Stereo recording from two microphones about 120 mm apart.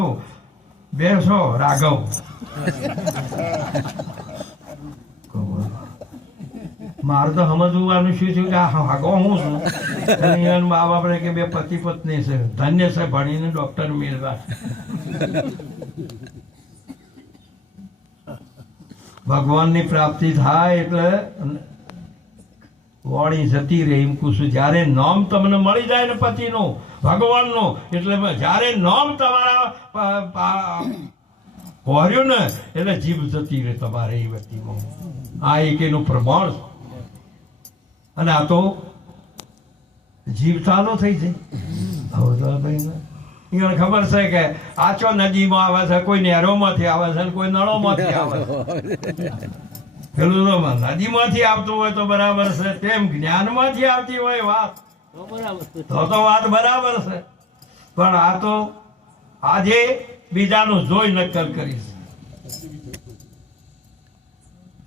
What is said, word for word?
બેસો રાઘવ મારે તો સમજવાનું શું થયું કે આ હાગો હું છું અને મા બાપે કે બે પતિ પત્ની છે ધન્ય છે ભણીને ડોક્ટર મેળવા ભગવાનની પ્રાપ્તિ થાય એટલે વાણી જતી રહે એમ કહું છું. જ્યારે નામ તમને મળી જાય ને પતિનું ભગવાનનું એટલે જ્યારે નામ તમારા કોર્યું ને એટલે જીભ જતી રહે તમારે એ વ્યક્તિમાં. આ એક એનું પ્રમાણ. અને આ તો જીભ ચાલો થઈ જાય. એને ખબર છે કે આચો નદીમાં આવે છે, કોઈ નહેરોમાંથી આવે છે, કોઈ નળોમાંથી આવે છે. પેલું તો નદીમાંથી આવતું હોય તો બરાબર છે, તેમ જ્ઞાનમાંથી આવતી હોય વાત તો તો વાત બરાબર છે. પણ આ તો આજે બીજાનું જોઈ નક્કલ કરીશ.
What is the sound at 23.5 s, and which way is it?
A man's voice, 55° right (ahead or behind).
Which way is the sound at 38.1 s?
60° right (ahead or behind).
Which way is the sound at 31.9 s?
60° right (ahead or behind).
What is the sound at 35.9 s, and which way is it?
A man's voice, 55° right (ahead or behind).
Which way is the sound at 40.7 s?
60° right (ahead or behind).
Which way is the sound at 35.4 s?
70° right (ahead or behind).